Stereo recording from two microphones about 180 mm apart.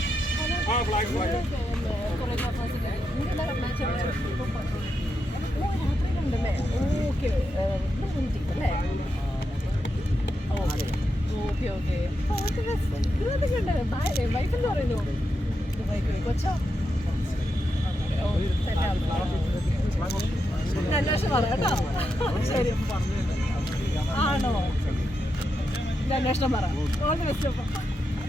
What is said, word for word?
ആ flag flag okay okay okay wife എന്താ പറയുന്നു കൊച്ചോ അന്വേഷണം പറയാം കേട്ടോ ശരി ആണോ അന്വേഷണം പറയാം ഓൾ ദി ബെസ്റ്റ്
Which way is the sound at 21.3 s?
25° left (ahead or behind).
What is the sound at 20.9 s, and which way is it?
Speech, 35° left (ahead or behind).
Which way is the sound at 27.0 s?
40° left (ahead or behind).